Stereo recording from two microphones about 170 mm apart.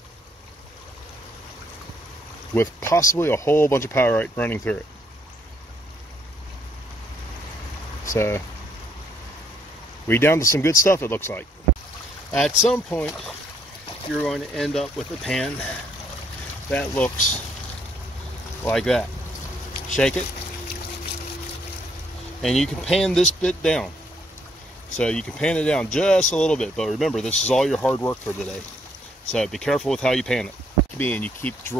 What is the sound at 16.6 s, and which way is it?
Speech, 10° left (ahead or behind).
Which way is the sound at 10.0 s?
15° left (ahead or behind).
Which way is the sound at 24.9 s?
5° left (ahead or behind).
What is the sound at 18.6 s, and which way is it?
Speech, centre (ahead or behind).